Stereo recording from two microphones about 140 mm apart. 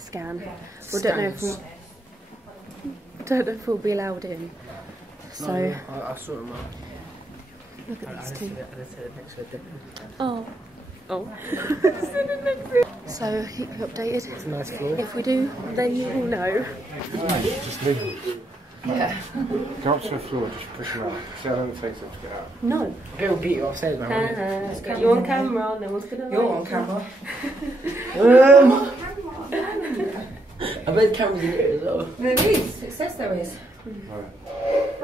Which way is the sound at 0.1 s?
15° right (ahead or behind).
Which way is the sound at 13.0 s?
25° right (ahead or behind).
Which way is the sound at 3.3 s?
20° right (ahead or behind).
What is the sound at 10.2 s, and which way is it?
Speech, 35° right (ahead or behind).